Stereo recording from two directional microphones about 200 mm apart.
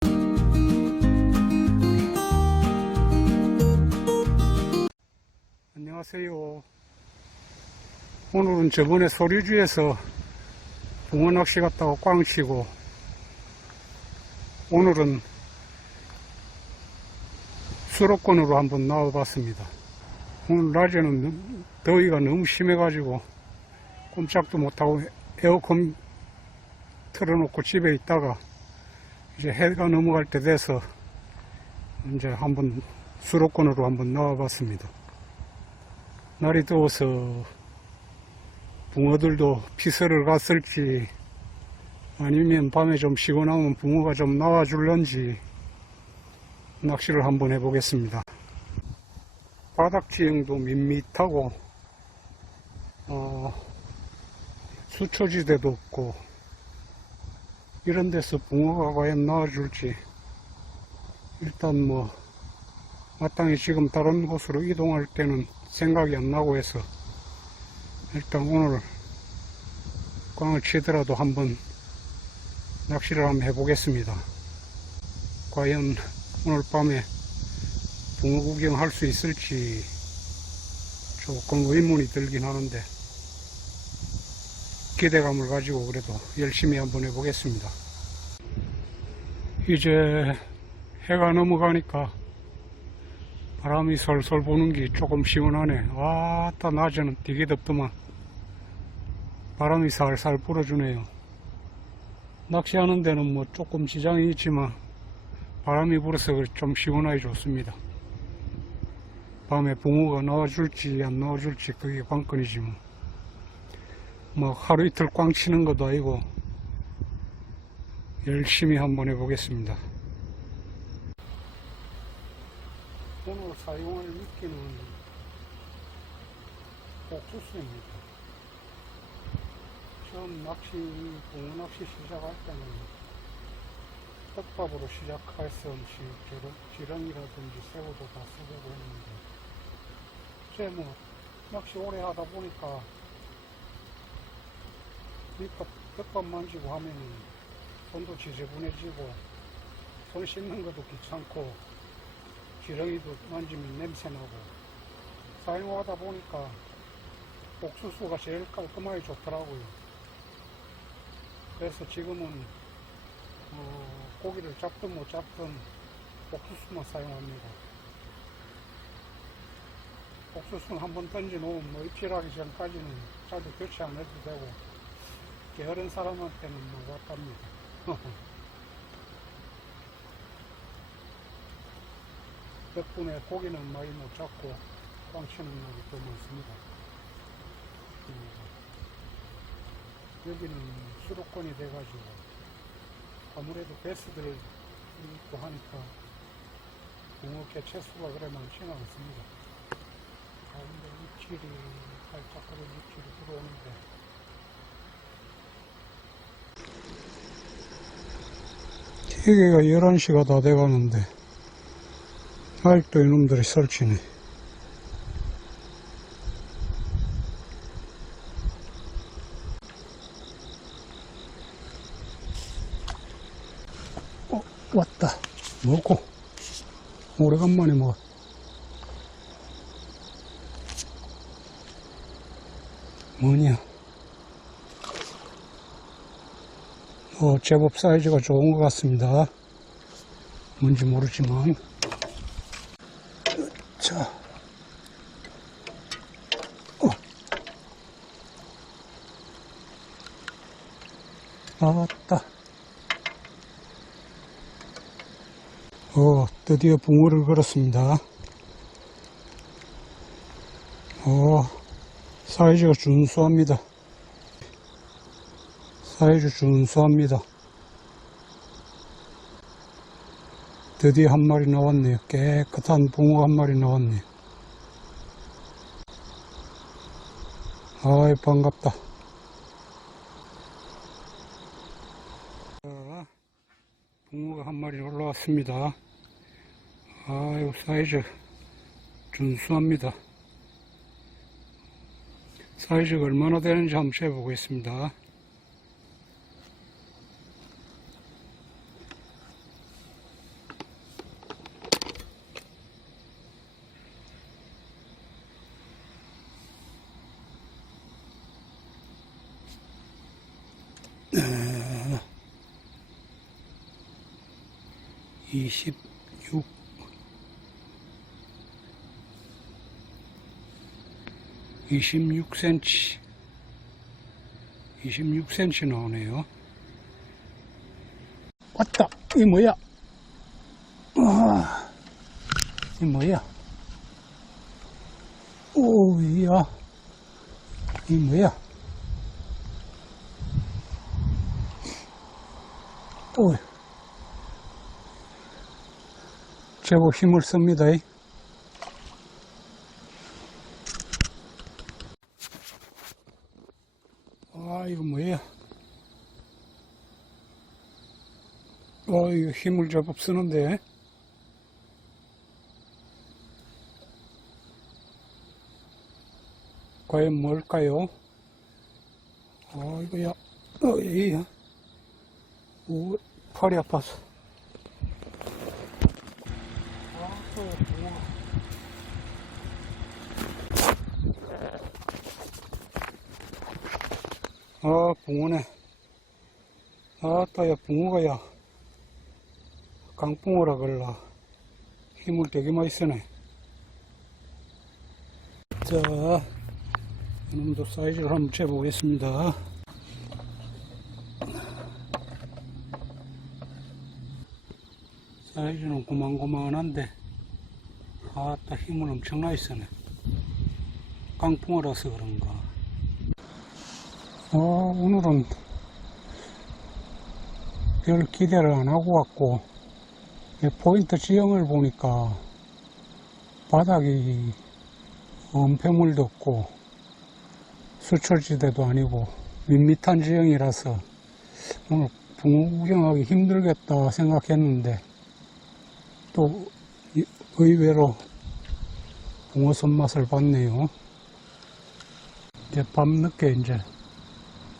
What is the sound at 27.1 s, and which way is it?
Speech, 15° right (ahead or behind).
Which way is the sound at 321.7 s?
10° right (ahead or behind).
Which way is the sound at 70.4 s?
5° right (ahead or behind).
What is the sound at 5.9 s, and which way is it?
Speech, 15° right (ahead or behind).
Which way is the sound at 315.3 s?
10° right (ahead or behind).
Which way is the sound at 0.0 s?
Centre (ahead or behind).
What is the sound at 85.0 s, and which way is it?
Speech, 5° right (ahead or behind).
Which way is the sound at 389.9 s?
10° right (ahead or behind).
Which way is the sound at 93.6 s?
10° right (ahead or behind).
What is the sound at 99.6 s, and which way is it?
Speech, 15° right (ahead or behind).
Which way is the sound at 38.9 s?
20° right (ahead or behind).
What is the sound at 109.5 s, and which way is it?
Speech, 10° right (ahead or behind).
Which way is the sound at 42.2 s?
20° right (ahead or behind).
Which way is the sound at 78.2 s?
10° right (ahead or behind).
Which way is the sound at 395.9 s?
30° right (ahead or behind).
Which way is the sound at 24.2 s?
5° right (ahead or behind).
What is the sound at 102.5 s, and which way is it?
A man's voice, 25° right (ahead or behind).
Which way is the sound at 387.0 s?
5° right (ahead or behind).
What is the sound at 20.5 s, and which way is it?
Speech, 5° right (ahead or behind).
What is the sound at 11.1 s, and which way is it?
Speech, 10° right (ahead or behind).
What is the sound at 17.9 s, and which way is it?
Speech, 10° right (ahead or behind).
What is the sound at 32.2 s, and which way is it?
Speech, 15° right (ahead or behind).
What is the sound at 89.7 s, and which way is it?
Speech, 10° right (ahead or behind).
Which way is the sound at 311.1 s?
10° right (ahead or behind).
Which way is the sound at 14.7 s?
10° right (ahead or behind).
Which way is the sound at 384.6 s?
15° right (ahead or behind).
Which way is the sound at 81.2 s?
5° right (ahead or behind).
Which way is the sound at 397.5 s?
25° right (ahead or behind).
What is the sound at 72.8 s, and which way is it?
Speech, 5° right (ahead or behind).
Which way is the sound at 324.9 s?
10° right (ahead or behind).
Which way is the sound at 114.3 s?
15° right (ahead or behind).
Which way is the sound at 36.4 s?
15° right (ahead or behind).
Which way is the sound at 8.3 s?
15° right (ahead or behind).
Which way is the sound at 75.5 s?
5° right (ahead or behind).